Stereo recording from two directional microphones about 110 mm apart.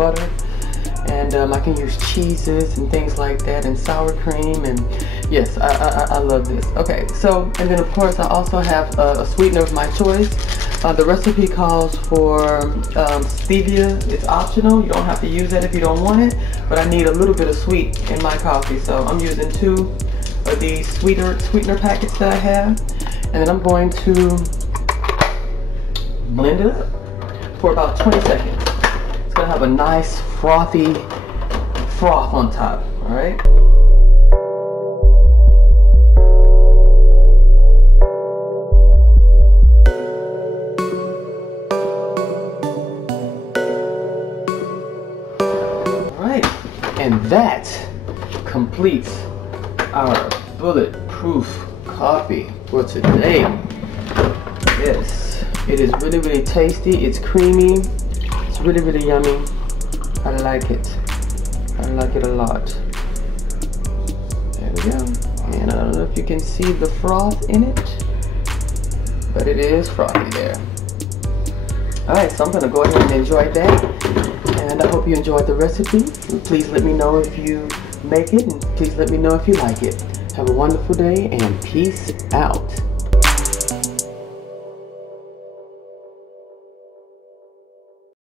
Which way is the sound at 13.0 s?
Centre (ahead or behind).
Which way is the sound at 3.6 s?
Centre (ahead or behind).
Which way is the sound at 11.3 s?
Centre (ahead or behind).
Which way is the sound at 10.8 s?
10° left (ahead or behind).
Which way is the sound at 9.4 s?
Centre (ahead or behind).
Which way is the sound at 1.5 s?
Centre (ahead or behind).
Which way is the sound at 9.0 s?
20° left (ahead or behind).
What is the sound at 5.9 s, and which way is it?
Speech, centre (ahead or behind).